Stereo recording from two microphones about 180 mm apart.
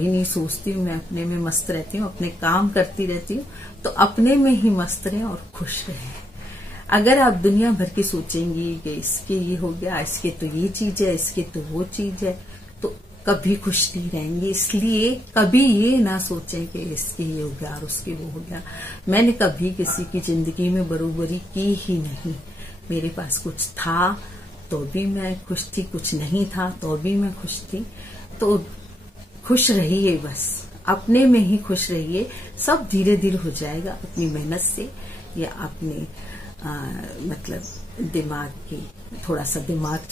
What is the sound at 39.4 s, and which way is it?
A woman's voice, 10° left (ahead or behind).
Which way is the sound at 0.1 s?
10° left (ahead or behind).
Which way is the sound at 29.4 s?
10° left (ahead or behind).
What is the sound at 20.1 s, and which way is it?
A woman's voice, 10° left (ahead or behind).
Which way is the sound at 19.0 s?
10° left (ahead or behind).